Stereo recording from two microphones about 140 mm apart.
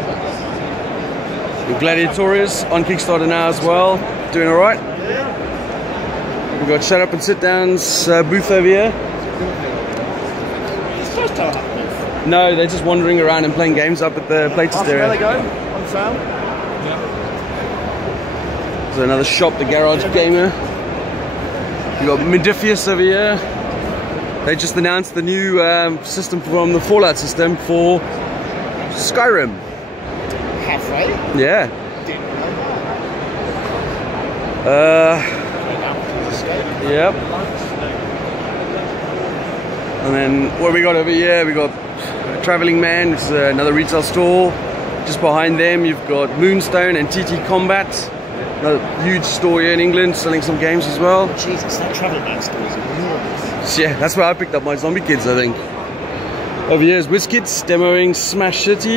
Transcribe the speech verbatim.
And Gladiatores on Kickstarter now as well. Doing alright. We've got Shut Up and Sit Down's uh, booth over here. No, they're just wandering around and playing games up at the playtest area. There they go, on sale. Yeah. There's another shop, the Garage Gamer. We've got Modiphius over here. They just announced the new um, system from the Fallout system for Skyrim. Halfway? Yeah. Didn't know that. Uh, yep. And then what we got over here, we got Traveling Man, which is another retail store. Just behind them you've got Moonstone and T T Combat, another huge store here in England, selling some games as well. Jesus, that Traveling Man store is enormous. Yeah, that's where I picked up my Zombie Kids, I think. Over here is WizKids demoing Smash City.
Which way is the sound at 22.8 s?
25° left (ahead or behind).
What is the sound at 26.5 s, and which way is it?
Speech, 40° left (ahead or behind).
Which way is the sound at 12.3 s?
35° left (ahead or behind).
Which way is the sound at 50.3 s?
Centre (ahead or behind).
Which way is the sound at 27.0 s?
25° left (ahead or behind).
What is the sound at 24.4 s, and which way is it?
Speech, 15° left (ahead or behind).